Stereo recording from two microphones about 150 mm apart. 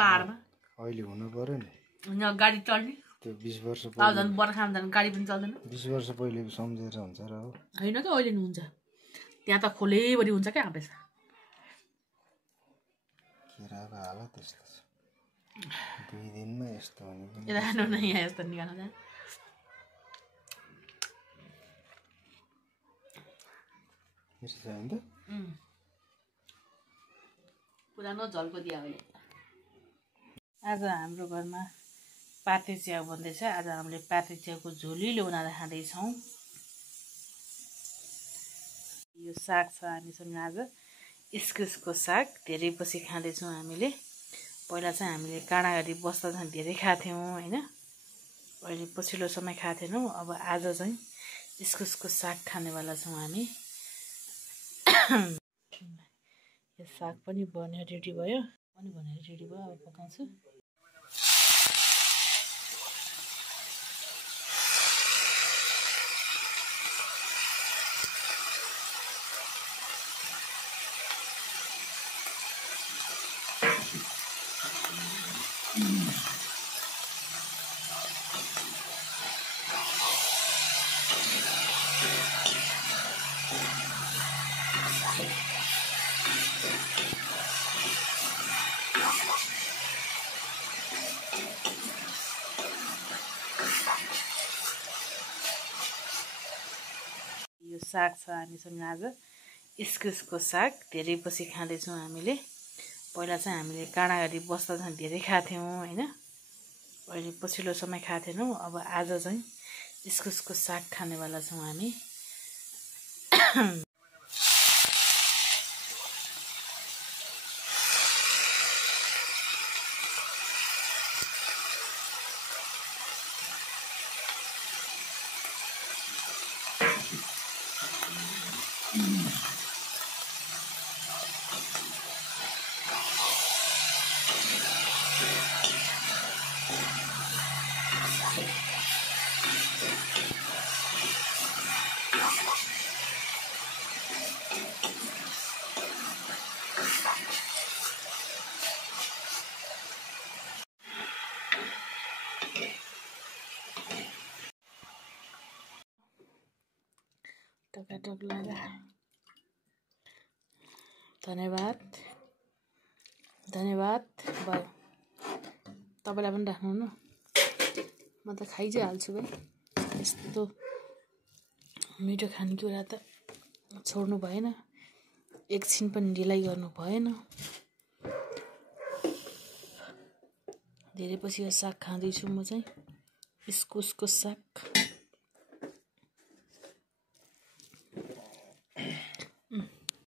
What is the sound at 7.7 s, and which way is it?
Speech, 25° right (ahead or behind).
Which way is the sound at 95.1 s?
25° left (ahead or behind).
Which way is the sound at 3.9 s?
15° left (ahead or behind).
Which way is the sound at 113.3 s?
5° left (ahead or behind).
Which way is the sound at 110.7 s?
5° right (ahead or behind).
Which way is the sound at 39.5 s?
5° right (ahead or behind).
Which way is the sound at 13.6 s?
20° right (ahead or behind).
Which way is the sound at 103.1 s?
Centre (ahead or behind).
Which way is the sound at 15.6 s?
5° right (ahead or behind).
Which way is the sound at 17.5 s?
Centre (ahead or behind).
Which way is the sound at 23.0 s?
15° left (ahead or behind).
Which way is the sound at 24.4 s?
10° right (ahead or behind).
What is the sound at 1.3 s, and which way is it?
Speech, 10° right (ahead or behind).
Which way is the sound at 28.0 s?
5° left (ahead or behind).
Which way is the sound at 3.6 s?
5° right (ahead or behind).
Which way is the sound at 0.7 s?
10° right (ahead or behind).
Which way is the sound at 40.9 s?
10° left (ahead or behind).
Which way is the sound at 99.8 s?
10° left (ahead or behind).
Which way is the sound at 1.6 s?
15° left (ahead or behind).